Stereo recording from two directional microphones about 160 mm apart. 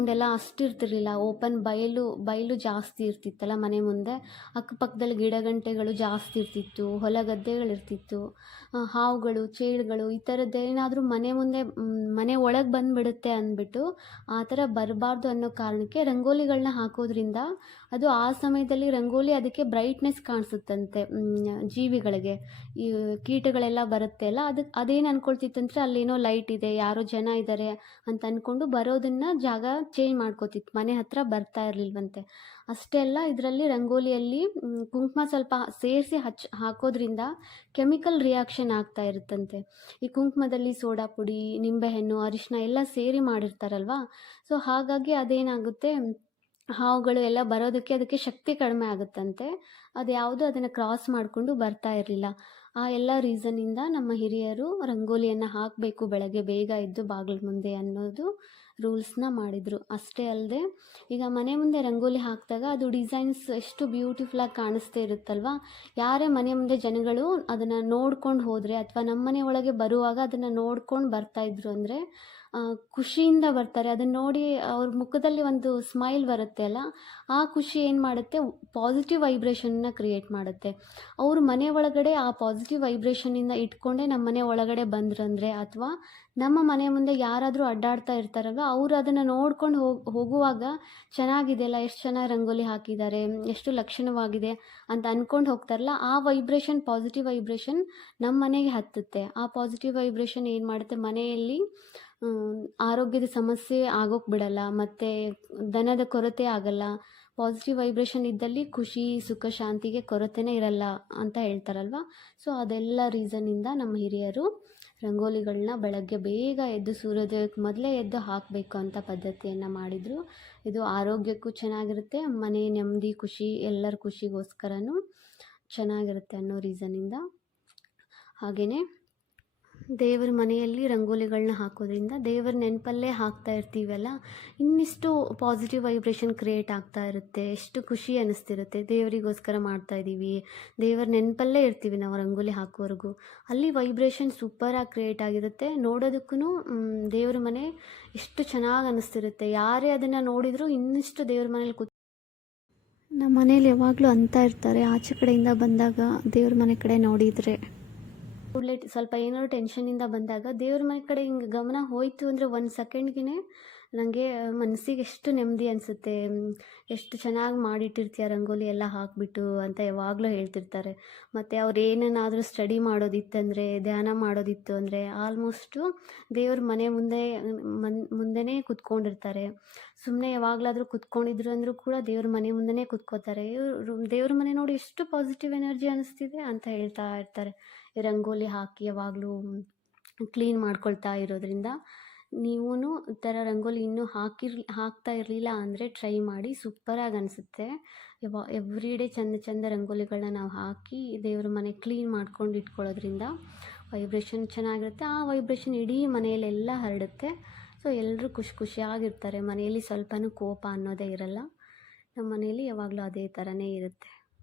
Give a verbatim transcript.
ಮುಂದೆಲ್ಲ ಅಷ್ಟಿರ್ತಿರ್ಲಿಲ್ಲ, ಓಪನ್ ಬಯಲು ಬಯಲು ಜಾಸ್ತಿ ಇರ್ತಿತ್ತಲ್ಲ ಮನೆ ಮುಂದೆ. ಅಕ್ಕಪಕ್ಕದಲ್ಲಿ ಗಿಡ ಗಂಟೆಗಳು ಜಾಸ್ತಿ ಇರ್ತಿತ್ತು, ಹೊಲ ಗದ್ದೆಗಳಿರ್ತಿತ್ತು, ಹಾವುಗಳು ಚೇಳುಗಳು ಈ ಥರದ್ದೇನಾದರೂ ಮನೆ ಮುಂದೆ ಮನೆ ಒಳಗೆ ಬಂದುಬಿಡುತ್ತೆ ಅಂದ್ಬಿಟ್ಟು ಆ ಥರ ಬರಬಾರ್ದು ಅನ್ನೋ ಕಾರಣಕ್ಕೆ ರಂಗೋಲಿಗಳನ್ನ ಹಾಕೋದ್ರಿಂದ ಅದು ಆ ಸಮಯದಲ್ಲಿ ರಂಗೋಲಿ ಅದಕ್ಕೆ ಬ್ರೈಟ್ನೆಸ್ ಕಾಣಿಸುತ್ತಂತೆ. ಜೀವಿಗಳಿಗೆ ಈ ಕೀಟಗಳೆಲ್ಲ ಬರುತ್ತೆ ಅಲ್ಲ, ಅದಕ್ಕೆ ಅದೇನು ಅಂದ್ಕೊಳ್ತಿತ್ತಂದ್ರೆ ಅಲ್ಲೇನೋ ಲೈಟ್ ಇದೆ, ಯಾರೋ ಜನ ಇದ್ದಾರೆ ಅಂತ ಅಂದ್ಕೊಂಡು ಬರೋದನ್ನು ಜಾಗ ಚೇಂಜ್ ಮಾಡ್ಕೋತಿತ್ತು, ಮನೆ ಹತ್ರ ಬರ್ತಾ ಇರಲಿಲ್ವಂತೆ. ಅಷ್ಟೇ ಅಲ್ಲ, ಇದರಲ್ಲಿ ರಂಗೋಲಿಯಲ್ಲಿ ಕುಂಕುಮ ಸ್ವಲ್ಪ ಸೇರಿಸಿ ಹಚ್ ಹಾಕೋದ್ರಿಂದ ಕೆಮಿಕಲ್ ರಿಯಾಕ್ಷನ್ ಆಗ್ತಾ ಇರುತ್ತಂತೆ. ಈ ಕುಂಕುಮದಲ್ಲಿ ಸೋಡಾ ಪುಡಿ, ನಿಂಬೆಹಣ್ಣು, ಅರಿಶಿನ ಎಲ್ಲ ಸೇರಿ ಮಾಡಿರ್ತಾರಲ್ವ, ಸೊ ಹಾಗಾಗಿ ಅದೇನಾಗುತ್ತೆ, ಹಾವುಗಳು ಎಲ್ಲ ಬರೋದಕ್ಕೆ ಅದಕ್ಕೆ ಶಕ್ತಿ ಕಡಿಮೆ ಆಗುತ್ತಂತೆ. ಅದು ಯಾವುದು ಅದನ್ನು ಕ್ರಾಸ್ ಮಾಡಿಕೊಂಡು ಬರ್ತಾ ಇರಲಿಲ್ಲ. ಆ ಎಲ್ಲ ರೀಸನ್ನಿಂದ ನಮ್ಮ ಹಿರಿಯರು ರಂಗೋಲಿಯನ್ನು ಹಾಕಬೇಕು ಬೆಳಗ್ಗೆ ಬೇಗ ಎದ್ದು ಬಾಗಿಲ ಮುಂದೆ ಅನ್ನೋದು ರೂಲ್ಸ್ನ ಮಾಡಿದರು. ಅಷ್ಟೇ ಅಲ್ಲದೆ ಈಗ ಮನೆ ಮುಂದೆ ರಂಗೋಲಿ ಹಾಕಿದಾಗ ಅದು ಡಿಸೈನ್ಸ್ ಎಷ್ಟು ಬ್ಯೂಟಿಫುಲ್ಲಾಗಿ ಕಾಣಿಸ್ತಾ ಇರುತ್ತಲ್ವ, ಯಾರೇ ಮನೆ ಮುಂದೆ ಜನಗಳು ಅದನ್ನು ನೋಡ್ಕೊಂಡು ಹೋದರೆ ಅಥವಾ ನಮ್ಮ ಮನೆ ಒಳಗೆ ಬರುವಾಗ ಅದನ್ನು ನೋಡ್ಕೊಂಡು ಬರ್ತಾಯಿದ್ರು ಅಂದರೆ ಖುಷಿಯಿಂದ ಬರ್ತಾರೆ. ಅದನ್ನು ನೋಡಿ ಅವ್ರ ಮುಖದಲ್ಲಿ ಒಂದು ಸ್ಮೈಲ್ ಬರುತ್ತೆ ಅಲ್ಲ, ಆ ಖುಷಿ ಏನು ಮಾಡುತ್ತೆ, ಪಾಸಿಟಿವ್ ವೈಬ್ರೇಷನ್ನ ಕ್ರಿಯೇಟ್ ಮಾಡುತ್ತೆ. ಅವರು ಮನೆ ಒಳಗಡೆ ಆ ಪಾಸಿಟಿವ್ ವೈಬ್ರೇಷನಿಂದ ಇಟ್ಕೊಂಡೇ ನಮ್ಮ ಮನೆ ಒಳಗಡೆ ಬಂದ್ರಂದರೆ ಅಥವಾ ನಮ್ಮ ಮನೆ ಮುಂದೆ ಯಾರಾದರೂ ಅಡ್ಡಾಡ್ತಾ ಇರ್ತಾರಲ್ವ, ಅವರು ಅದನ್ನು ನೋಡ್ಕೊಂಡು ಹೋಗಿ ಹೋಗುವಾಗ ಚೆನ್ನಾಗಿದೆಯಲ್ಲ, ಎಷ್ಟು ಚೆನ್ನಾಗಿ ರಂಗೋಲಿ ಹಾಕಿದ್ದಾರೆ, ಎಷ್ಟು ಲಕ್ಷಣವಾಗಿದೆ ಅಂತ ಅಂದ್ಕೊಂಡು ಹೋಗ್ತಾರಲ್ಲ, ಆ ವೈಬ್ರೇಷನ್ ಪಾಸಿಟಿವ್ ವೈಬ್ರೇಷನ್ ನಮ್ಮ ಮನೆಗೆ ಹತ್ತುತ್ತೆ. ಆ ಪಾಸಿಟಿವ್ ವೈಬ್ರೇಷನ್ ಏನು ಮಾಡುತ್ತೆ, ಮನೆಯಲ್ಲಿ ಆರೋಗ್ಯದ ಸಮಸ್ಯೆ ಆಗೋಕ್ಕೆ ಬಿಡಲ್ಲ, ಮತ್ತು ಧನದ ಕೊರತೆ ಆಗಲ್ಲ. ಪಾಸಿಟಿವ್ ವೈಬ್ರೇಷನ್ ಇದ್ದಲ್ಲಿ ಖುಷಿ ಸುಖ ಶಾಂತಿಗೆ ಕೊರತೆನೇ ಇರಲ್ಲ ಅಂತ ಹೇಳ್ತಾರಲ್ವ. ಸೊ ಅದೆಲ್ಲ ರೀಸನ್ನಿಂದ ನಮ್ಮ ಹಿರಿಯರು ರಂಗೋಲಿಗಳನ್ನ ಬೆಳಗ್ಗೆ ಬೇಗ ಎದ್ದು ಸೂರ್ಯೋದಯಕ್ಕೆ ಮೊದಲೇ ಎದ್ದು ಹಾಕಬೇಕು ಅಂತ ಪದ್ಧತಿಯನ್ನು ಮಾಡಿದರು. ಇದು ಆರೋಗ್ಯಕ್ಕೂ ಚೆನ್ನಾಗಿರುತ್ತೆ, ಮನೆ ನೆಮ್ಮದಿ ಖುಷಿ ಎಲ್ಲರ ಖುಷಿಗೋಸ್ಕರನೂ ಚೆನ್ನಾಗಿರುತ್ತೆ ಅನ್ನೋ ರೀಸನ್ನಿಂದ. ಹಾಗೆಯೇ ದೇವರ ಮನೆಯಲ್ಲಿ ರಂಗೋಲಿಗಳನ್ನ ಹಾಕೋದ್ರಿಂದ ದೇವರ ನೆನಪಲ್ಲೇ ಹಾಕ್ತಾ ಇರ್ತೀವಲ್ಲ, ಇನ್ನಿಷ್ಟು ಪಾಸಿಟಿವ್ ವೈಬ್ರೇಷನ್ ಕ್ರಿಯೇಟ್ ಆಗ್ತಾ ಇರುತ್ತೆ, ಎಷ್ಟು ಖುಷಿ ಅನ್ನಿಸ್ತಿರುತ್ತೆ. ದೇವರಿಗೋಸ್ಕರ ಮಾಡ್ತಾ ಇದ್ದೀವಿ, ದೇವರ ನೆನಪಲ್ಲೇ ಇರ್ತೀವಿ ನಾವು ರಂಗೋಲಿ ಹಾಕೋವರೆಗೂ. ಅಲ್ಲಿ ವೈಬ್ರೇಷನ್ ಸೂಪರಾಗಿ ಕ್ರಿಯೇಟ್ ಆಗಿರುತ್ತೆ, ನೋಡೋದಕ್ಕೂ ದೇವ್ರ ಮನೆ ಎಷ್ಟು ಚೆನ್ನಾಗಿ ಅನ್ನಿಸ್ತಿರುತ್ತೆ. ಯಾರೇ ಅದನ್ನು ನೋಡಿದರೂ ಇನ್ನಿಷ್ಟು ದೇವ್ರ ಮನೇಲಿ ಕೂತ್ ನಮ್ಮ ಮನೇಲಿ ಯಾವಾಗಲೂ ಅಂತ ಇರ್ತಾರೆ, ಆಚೆ ಕಡೆಯಿಂದ ಬಂದಾಗ ದೇವ್ರ ಮನೆ ಕಡೆ ನೋಡಿದರೆ ಕೂಡಲೇ ಸ್ವಲ್ಪ ಏನಾದ್ರು ಟೆನ್ಷನಿಂದ ಬಂದಾಗ ದೇವ್ರ ಮನೆ ಕಡೆ ಹಿಂಗೆ ಗಮನ ಹೋಯಿತು ಅಂದರೆ ಒಂದು ಸೆಕೆಂಡ್ಗೆ ನನಗೆ ಮನಸ್ಸಿಗೆ ಎಷ್ಟು ನೆಮ್ಮದಿ ಅನಿಸುತ್ತೆ, ಎಷ್ಟು ಚೆನ್ನಾಗಿ ಮಾಡಿಟ್ಟಿರ್ತೀಯ ರಂಗೋಲಿ ಎಲ್ಲ ಹಾಕಿಬಿಟ್ಟು ಅಂತ ಯಾವಾಗಲೂ ಹೇಳ್ತಿರ್ತಾರೆ. ಮತ್ತು ಅವ್ರು ಏನನ್ನಾದರೂ ಸ್ಟಡಿ ಮಾಡೋದಿತ್ತಂದರೆ, ಧ್ಯಾನ ಮಾಡೋದಿತ್ತು ಅಂದರೆ ಆಲ್ಮೋಸ್ಟು ದೇವ್ರ ಮನೆ ಮುಂದೆ ಮನ್ ಮುಂದೆನೇ ಕುತ್ಕೊಂಡಿರ್ತಾರೆ. ಸುಮ್ಮನೆ ಯಾವಾಗಲಾದರೂ ಕುತ್ಕೊಂಡಿದ್ರು ಅಂದರೂ ಕೂಡ ದೇವ್ರ ಮನೆ ಮುಂದೆನೇ ಕುತ್ಕೋತಾರೆ. ಇವರು ದೇವ್ರ ಮನೆ ನೋಡಿ ಎಷ್ಟು ಪಾಸಿಟಿವ್ ಎನರ್ಜಿ ಅನ್ನಿಸ್ತಿದೆ ಅಂತ ಹೇಳ್ತಾ ಇರ್ತಾರೆ. ರಂಗೋಲಿ ಹಾಕಿ ಯಾವಾಗಲೂ ಕ್ಲೀನ್ ಮಾಡ್ಕೊಳ್ತಾ ಇರೋದ್ರಿಂದ ನೀವೂ ಈ ಥರ ರಂಗೋಲಿ ಇನ್ನೂ ಹಾಕಿರ್ ಹಾಕ್ತಾ ಇರಲಿಲ್ಲ ಅಂದರೆ ಟ್ರೈ ಮಾಡಿ, ಸೂಪರಾಗಿ ಅನಿಸುತ್ತೆ. ಯಾವ ಎವ್ರಿ ಡೇ ಚಂದ ಚಂದ ರಂಗೋಲಿಗಳನ್ನ ನಾವು ಹಾಕಿ ದೇವ್ರ ಮನೆ ಕ್ಲೀನ್ ಮಾಡ್ಕೊಂಡು ಇಟ್ಕೊಳ್ಳೋದ್ರಿಂದ ವೈಬ್ರೇಷನ್ ಚೆನ್ನಾಗಿರುತ್ತೆ. ಆ ವೈಬ್ರೇಷನ್ ಇಡೀ ಮನೆಯಲ್ಲೆಲ್ಲ ಹರಡುತ್ತೆ. ಸೊ ಎಲ್ಲರೂ ಖುಷಿ ಖುಷಿಯಾಗಿರ್ತಾರೆ. ಮನೆಯಲ್ಲಿ ಸ್ವಲ್ಪನೂ ಕೋಪ ಅನ್ನೋದೇ ಇರಲ್ಲ. ನಮ್ಮ ಮನೆಯಲ್ಲಿ ಯಾವಾಗಲೂ ಅದೇ ಥರನೇ ಇರುತ್ತೆ.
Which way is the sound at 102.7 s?
35° left (ahead or behind).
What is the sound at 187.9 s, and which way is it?
A woman's voice, 30° left (ahead or behind).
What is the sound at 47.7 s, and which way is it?
A woman's voice, 35° left (ahead or behind).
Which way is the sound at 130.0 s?
50° left (ahead or behind).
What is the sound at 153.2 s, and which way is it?
Speech, 65° left (ahead or behind).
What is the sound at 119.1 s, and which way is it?
A woman's voice, 25° left (ahead or behind).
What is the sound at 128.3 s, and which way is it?
A woman's voice, 35° left (ahead or behind).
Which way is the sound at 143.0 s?
40° left (ahead or behind).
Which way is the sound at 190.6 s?
35° left (ahead or behind).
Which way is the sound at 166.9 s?
35° left (ahead or behind).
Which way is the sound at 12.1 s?
45° left (ahead or behind).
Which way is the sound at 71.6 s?
30° left (ahead or behind).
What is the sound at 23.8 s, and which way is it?
A woman's voice, 35° left (ahead or behind).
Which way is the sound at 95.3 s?
30° left (ahead or behind).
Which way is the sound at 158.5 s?
35° left (ahead or behind).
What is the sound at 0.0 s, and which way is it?
A woman's voice, 40° left (ahead or behind).